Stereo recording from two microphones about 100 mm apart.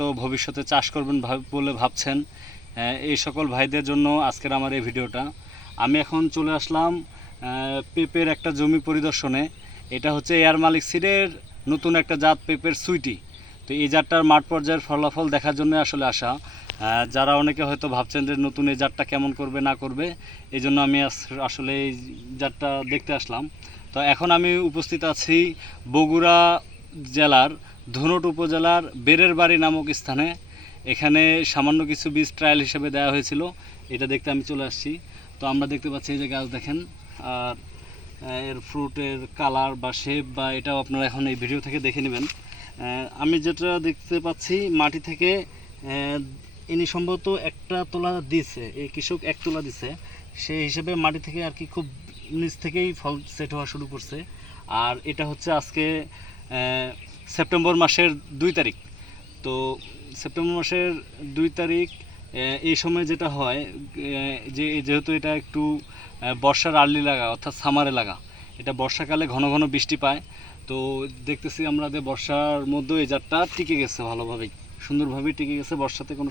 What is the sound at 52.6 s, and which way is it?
Speech, 30° right (ahead or behind).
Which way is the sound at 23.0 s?
40° right (ahead or behind).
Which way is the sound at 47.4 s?
20° right (ahead or behind).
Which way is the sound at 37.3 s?
25° right (ahead or behind).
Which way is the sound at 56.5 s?
35° right (ahead or behind).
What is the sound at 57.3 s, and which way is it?
Speech, 40° right (ahead or behind).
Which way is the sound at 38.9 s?
30° right (ahead or behind).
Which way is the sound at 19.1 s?
45° right (ahead or behind).